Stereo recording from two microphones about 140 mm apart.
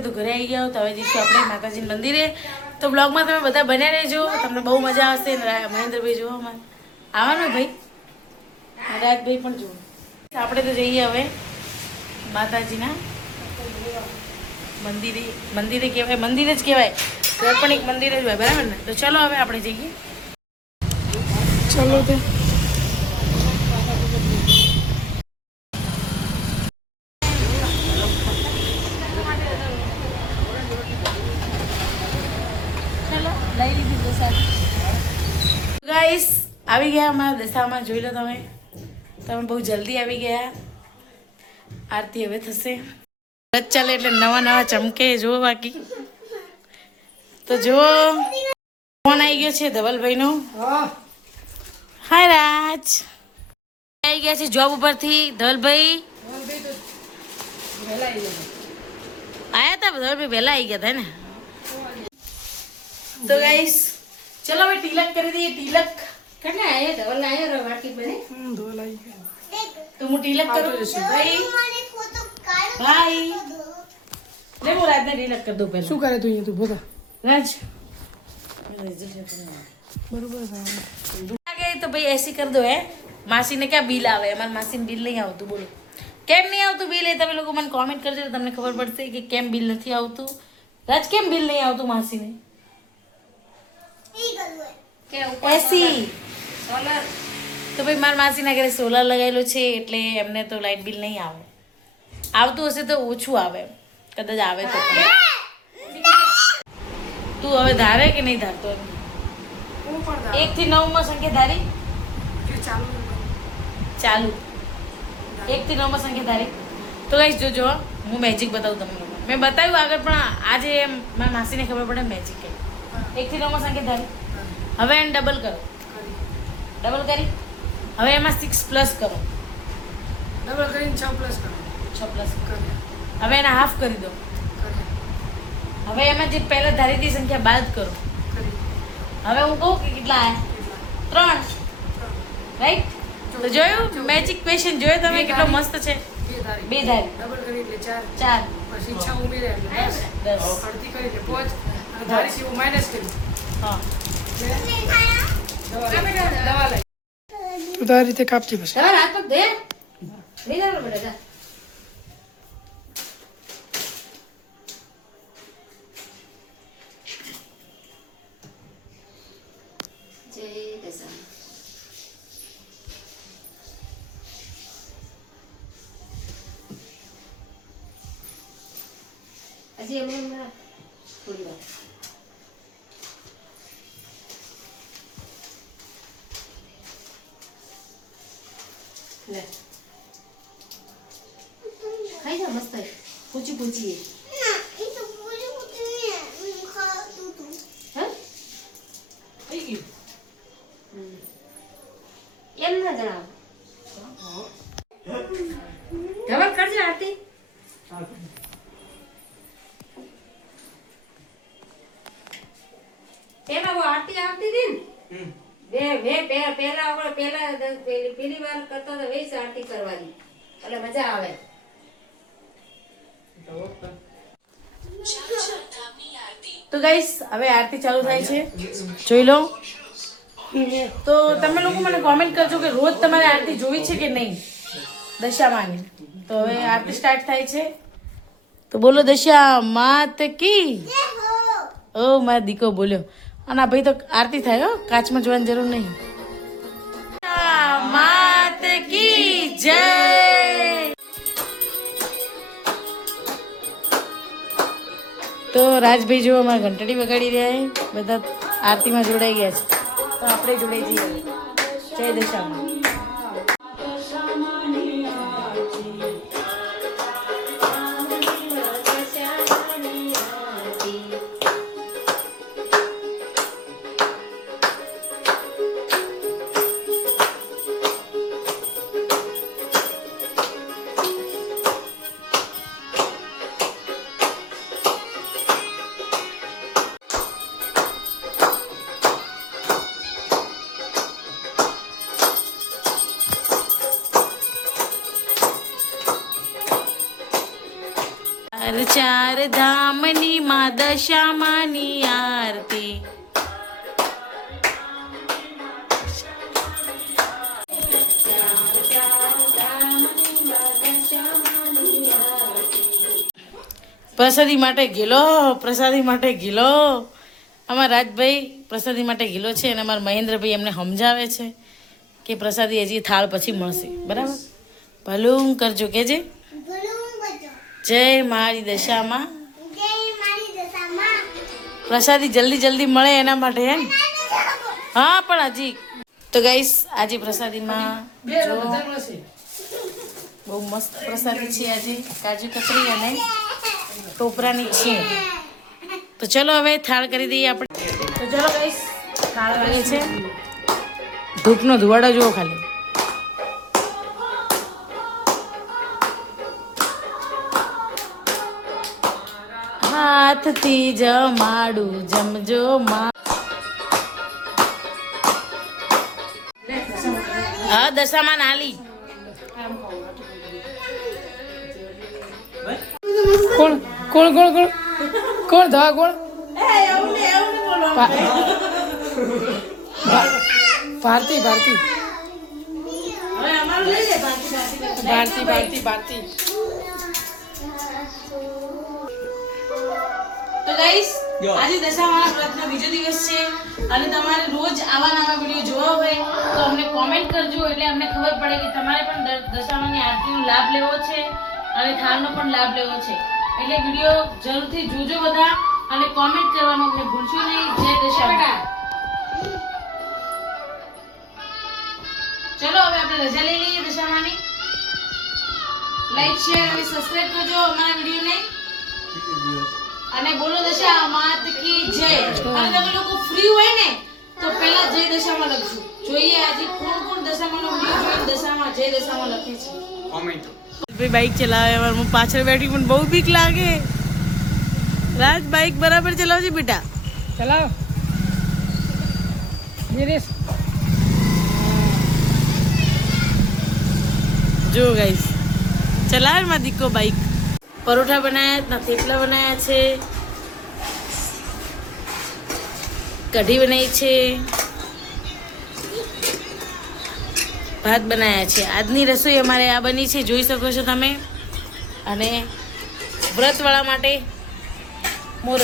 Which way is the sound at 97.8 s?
Centre (ahead or behind).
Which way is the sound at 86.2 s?
Centre (ahead or behind).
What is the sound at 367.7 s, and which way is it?
A woman's voice, 10° left (ahead or behind).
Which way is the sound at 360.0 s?
10° right (ahead or behind).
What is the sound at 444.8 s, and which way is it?
A woman's voice, centre (ahead or behind).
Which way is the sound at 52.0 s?
Centre (ahead or behind).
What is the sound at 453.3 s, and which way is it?
A woman's voice, 5° left (ahead or behind).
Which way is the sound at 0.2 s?
5° right (ahead or behind).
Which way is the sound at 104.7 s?
25° right (ahead or behind).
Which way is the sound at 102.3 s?
Centre (ahead or behind).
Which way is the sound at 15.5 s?
10° right (ahead or behind).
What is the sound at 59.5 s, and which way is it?
Speech, 15° right (ahead or behind).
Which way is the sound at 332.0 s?
Centre (ahead or behind).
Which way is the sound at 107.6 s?
5° left (ahead or behind).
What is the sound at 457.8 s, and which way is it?
A woman's voice, centre (ahead or behind).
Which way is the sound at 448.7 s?
20° left (ahead or behind).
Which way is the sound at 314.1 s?
Centre (ahead or behind).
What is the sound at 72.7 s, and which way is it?
A child's voice, 55° right (ahead or behind).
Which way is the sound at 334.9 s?
Centre (ahead or behind).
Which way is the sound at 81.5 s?
Centre (ahead or behind).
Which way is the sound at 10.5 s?
10° right (ahead or behind).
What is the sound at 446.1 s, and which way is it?
A woman's voice, centre (ahead or behind).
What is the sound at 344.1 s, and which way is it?
Speech, 10° left (ahead or behind).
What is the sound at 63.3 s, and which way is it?
A woman's voice, 20° right (ahead or behind).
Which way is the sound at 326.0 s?
Centre (ahead or behind).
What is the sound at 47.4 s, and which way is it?
A child's voice, centre (ahead or behind).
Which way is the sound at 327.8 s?
5° right (ahead or behind).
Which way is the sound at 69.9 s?
70° right (ahead or behind).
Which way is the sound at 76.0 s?
25° left (ahead or behind).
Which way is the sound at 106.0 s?
15° right (ahead or behind).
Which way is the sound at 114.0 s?
10° left (ahead or behind).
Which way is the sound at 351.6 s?
10° left (ahead or behind).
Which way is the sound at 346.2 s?
5° left (ahead or behind).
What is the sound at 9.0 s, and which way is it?
A woman's voice, 30° left (ahead or behind).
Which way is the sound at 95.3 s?
20° left (ahead or behind).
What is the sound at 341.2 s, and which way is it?
A woman's voice, 20° left (ahead or behind).